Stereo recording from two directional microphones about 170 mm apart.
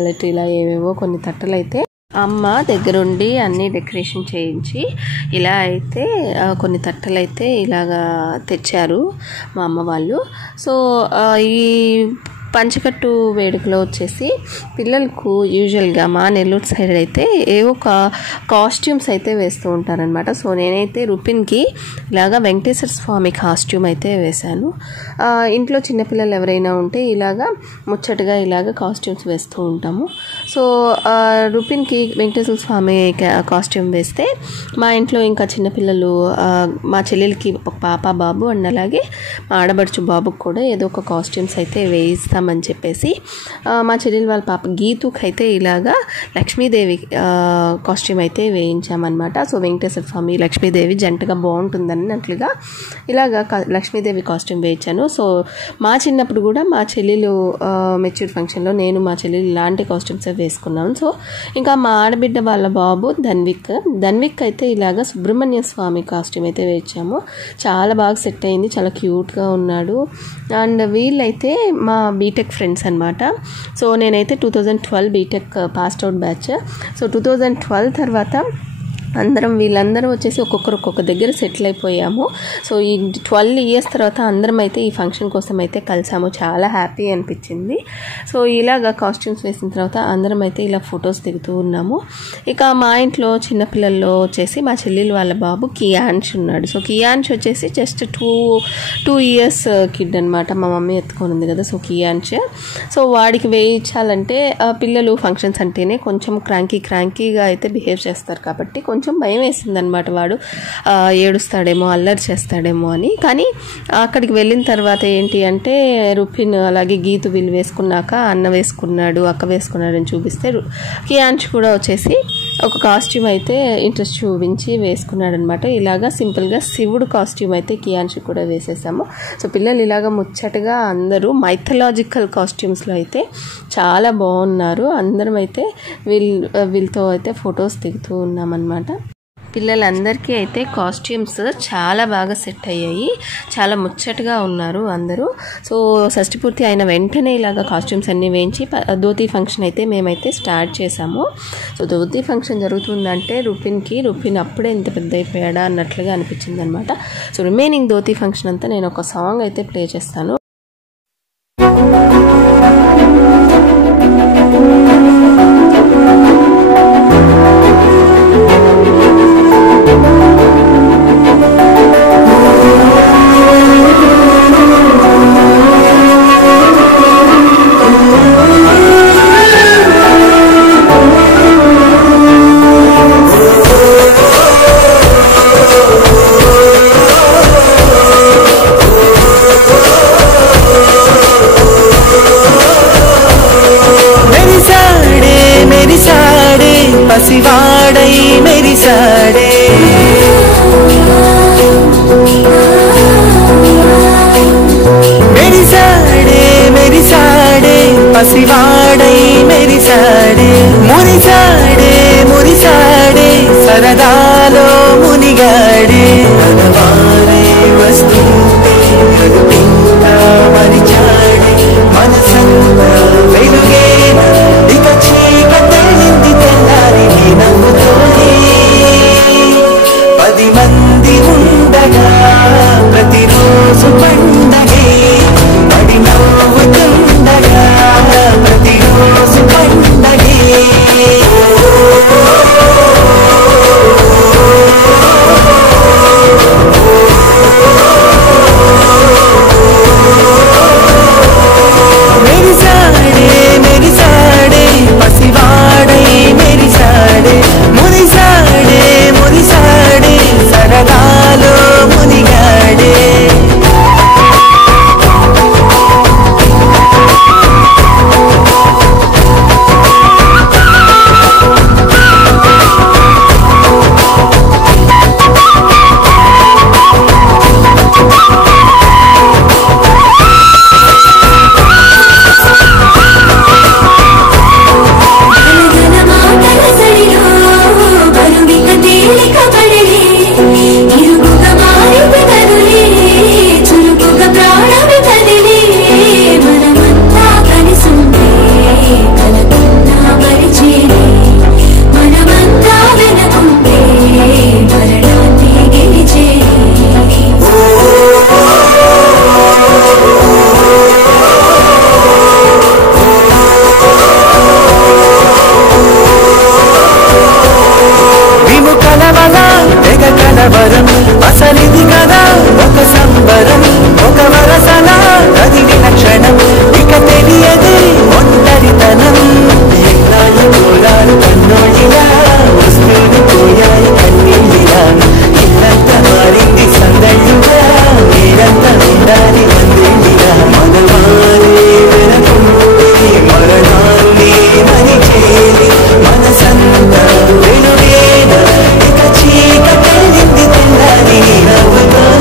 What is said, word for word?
ఇలా ఏవేవో కొన్ని తట్టలు అయితే అమ్మ దగ్గరుండి అన్ని డెకరేషన్ చేయించి ఇలా అయితే కొన్ని తట్టలు అయితే ఇలాగా తెచ్చారు మా అమ్మ వాళ్ళు. సో ఈ పంచకట్టు వేడుకలో వచ్చేసి పిల్లలకు యూజువల్గా మా నెల్లూరు సైడ్ అయితే ఏవో కా కాస్ట్యూమ్స్ అయితే వేస్తూ ఉంటారనమాట. సో నేనైతే రుపిన్కి ఇలాగా వెంకటేశ్వర స్వామి కాస్ట్యూమ్ అయితే వేశాను. ఇంట్లో చిన్నపిల్లలు ఎవరైనా ఉంటే ఇలాగా ముచ్చటగా ఇలాగ కాస్ట్యూమ్స్ వేస్తూ ఉంటాము. సో రుపిన్కి వెంకటేశ్వర స్వామి కాస్ట్యూమ్ వేస్తే మా ఇంట్లో ఇంకా చిన్నపిల్లలు మా చెల్లెలకి ఒక పాప బాబు అండ్ అలాగే మా ఆడబడుచు బాబుకి కూడా ఏదో ఒక కాస్ట్యూమ్స్ అయితే వేయిస్తాం అని చెప్పేసి మా చెల్లెలు వాళ్ళ పాప గీతుకి అయితే ఇలాగా లక్ష్మీదేవి కాస్ట్యూమ్ అయితే వేయించామన్నమాట. సో వెంకటేశ్వర స్వామి లక్ష్మీదేవి జంటగా బాగుంటుందన్నట్లుగా ఇలాగా లక్ష్మీదేవి కాస్ట్యూమ్ వేయించాను. సో మా చిన్నప్పుడు కూడా మా చెల్లెలు మెచ్యూర్ ఫంక్షన్లో నేను మా చెల్లెలు ఇలాంటి కాస్ట్యూమ్స్ వేసుకున్నాను. సో ఇంకా మా ఆడబిడ్డ వాళ్ళ బాబు ధన్విక్ ధన్విక్ అయితే ఇలాగా సుబ్రహ్మణ్య స్వామి కాస్ట్యూమ్ అయితే వేయించాము. చాలా బాగా సెట్ అయింది, చాలా క్యూట్గా ఉన్నాడు. అండ్ వీళ్ళైతే మా బీటెక్ ఫ్రెండ్స్ అనమాట. సో నేనైతే two thousand twelve BTech passed out batch. So two thousand twelve తర్వాత అందరం వీళ్ళందరూ వచ్చేసి ఒక్కొక్కరు ఒక్కొక్క దగ్గర సెటిల్ అయిపోయాము. సో ఈ ట్వెల్వ్ ఇయర్స్ తర్వాత అందరం అయితే ఈ ఫంక్షన్ కోసం అయితే కలిసాము. చాలా హ్యాపీ అనిపించింది. సో ఇలాగా కాస్ట్యూమ్స్ వేసిన తర్వాత అందరం అయితే ఇలా ఫొటోస్ దిగుతూ ఉన్నాము. ఇక మా ఇంట్లో చిన్నపిల్లల్లో వచ్చేసి మా చెల్లెలు వాళ్ళ బాబు కియాన్ష్ ఉన్నాడు. సో కియాన్ష్ వచ్చేసి just two two years kid అనమాట. మా మమ్మీ ఎత్తుకొని ఉంది కదా. సో కియాన్ష్ సో వాడికి వేయించాలంటే పిల్లలు ఫంక్షన్స్ అంటేనే కొంచెం క్రాంకీ క్రాంకీగా అయితే బిహేవ్ చేస్తారు కాబట్టి కొంచెం భయం వేసింది అనమాట. వాడు ఏడుస్తాడేమో అల్లరి చేస్తాడేమో అని. కానీ అక్కడికి వెళ్ళిన తర్వాత ఏంటి అంటే రుపిన్ అలాగే గీతు వీళ్ళు వేసుకున్నాక అన్న వేసుకున్నాడు అక్క వేసుకున్నాడు అని చూపిస్తే కియాన్ష్ కూడా వచ్చేసి ఒక కాస్ట్యూమ్ అయితే ఇంట్రెస్ట్ చూపించి వేసుకున్నాడు అనమాట. ఇలాగా సింపుల్గా శివుడు కాస్ట్యూమ్ అయితే కియాన్ష్ కూడా వేసేసాము. సో పిల్లలు ఇలాగ ముచ్చటగా అందరూ మైథలాజికల్ కాస్ట్యూమ్స్లో అయితే చాలా బాగున్నారు. అందరం అయితే వీళ్ళు వీళ్ళతో అయితే ఫొటోస్ దిగుతూ ఉన్నామన్నమాట. పిల్లలందరికీ అయితే కాస్ట్యూమ్స్ చాలా బాగా సెట్ అయ్యాయి, చాలా ముచ్చటగా ఉన్నారు అందరూ. సో షష్ఠి పూర్తి అయిన వెంటనే ఇలాగ కాస్ట్యూమ్స్ అన్నీ వేయించి ధోతి ఫంక్షన్ అయితే మేమైతే స్టార్ట్ చేసాము. సో ధోతి ఫంక్షన్ జరుగుతుందంటే రుపిన్కి రుపిన్ అప్పుడే ఇంత పెద్ద అయిపోయాడా అన్నట్లుగా అనిపించింది అనమాట. సో రిమైనింగ్ ధోతి ఫంక్షన్ అంతా నేను ఒక సాంగ్ అయితే ప్లే చేస్తాను. పసివాడై మెరిసాడే మెరిసాడే మెరిసాడే పసివాడై మెరిసాడే మురిసాడే మురిసాడే సరదాలో మునిగాడే మనవారే వస్తుంటే అడుగుంటా మరిచాడే మనసంతా వెలుగేన ఇక చీకటెళ్ళింది తెల్లారి నీ నవ్వుతోనే పది మంది ఉండగా ప్రతిరోజు పండగే పడి నవ్వుతుండగా ప్రతిరోజు పండగే మెరిసాడే మెరిసాడే పసివాడై మెరిసాడే మురిసాడే మురిసాడే సరదాలో మునిగాడే అసలిది కదా ఒక సంబరం ఒక వరసన కదిలిన క్షణం ఇక తెలియదే ఒంటరితనం ఎన్నాళ్ళు కోరాలు కన్నోళ్ళిలా వస్తూనే పోయాయి కన్నీళ్ళిలా ఇల్లంతా మారింది సందళ్ళుగా మీరంతా ఉండాలి వందేళ్ళిలా మనవారే వెనకుంటే మరణాన్ని మరిచేలి మనసంతా వెలుగేన ఇక చీకటెళ్ళింది తెల్లారి నవ్వుతోనే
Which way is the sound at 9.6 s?
25° left (ahead or behind).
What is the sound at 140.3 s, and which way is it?
Speech, 5° left (ahead or behind).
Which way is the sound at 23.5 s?
55° left (ahead or behind).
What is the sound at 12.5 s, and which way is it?
Speech, 55° left (ahead or behind).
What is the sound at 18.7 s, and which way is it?
A woman's voice, 25° left (ahead or behind).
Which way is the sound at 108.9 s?
20° left (ahead or behind).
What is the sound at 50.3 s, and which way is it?
Speech, 55° left (ahead or behind).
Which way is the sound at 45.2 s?
55° left (ahead or behind).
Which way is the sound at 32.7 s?
50° left (ahead or behind).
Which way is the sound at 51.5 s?
15° left (ahead or behind).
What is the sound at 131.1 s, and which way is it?
Speech, 40° left (ahead or behind).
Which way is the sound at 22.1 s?
45° left (ahead or behind).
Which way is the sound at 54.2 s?
35° left (ahead or behind).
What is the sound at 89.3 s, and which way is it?
Speech, 25° left (ahead or behind).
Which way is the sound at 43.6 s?
25° left (ahead or behind).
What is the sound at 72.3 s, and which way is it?
A woman's voice, 45° left (ahead or behind).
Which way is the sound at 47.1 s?
45° left (ahead or behind).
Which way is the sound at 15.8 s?
50° left (ahead or behind).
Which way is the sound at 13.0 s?
30° left (ahead or behind).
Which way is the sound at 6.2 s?
40° left (ahead or behind).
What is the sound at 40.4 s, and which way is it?
A woman's voice, 25° left (ahead or behind).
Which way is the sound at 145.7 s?
40° left (ahead or behind).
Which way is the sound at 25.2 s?
15° left (ahead or behind).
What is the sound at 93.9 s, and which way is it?
A woman's voice, 40° left (ahead or behind).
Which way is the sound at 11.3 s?
60° left (ahead or behind).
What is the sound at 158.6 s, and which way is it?
Speech, 25° left (ahead or behind).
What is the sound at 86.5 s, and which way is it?
A woman's voice, 20° left (ahead or behind).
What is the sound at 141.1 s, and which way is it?
A woman's voice, 5° left (ahead or behind).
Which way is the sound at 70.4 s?
25° left (ahead or behind).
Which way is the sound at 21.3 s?
60° left (ahead or behind).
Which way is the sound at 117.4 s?
35° left (ahead or behind).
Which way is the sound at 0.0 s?
30° left (ahead or behind).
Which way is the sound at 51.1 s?
30° left (ahead or behind).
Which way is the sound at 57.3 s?
15° left (ahead or behind).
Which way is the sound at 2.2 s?
35° left (ahead or behind).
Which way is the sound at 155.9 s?
30° left (ahead or behind).